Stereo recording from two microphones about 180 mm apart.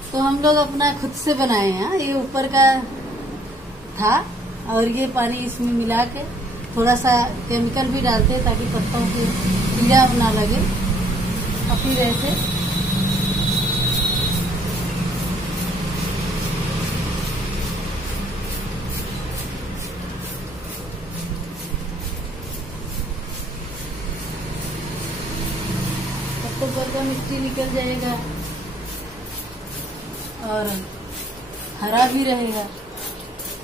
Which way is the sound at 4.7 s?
10° right (ahead or behind).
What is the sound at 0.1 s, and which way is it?
A woman's voice, 20° right (ahead or behind).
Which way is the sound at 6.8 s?
15° right (ahead or behind).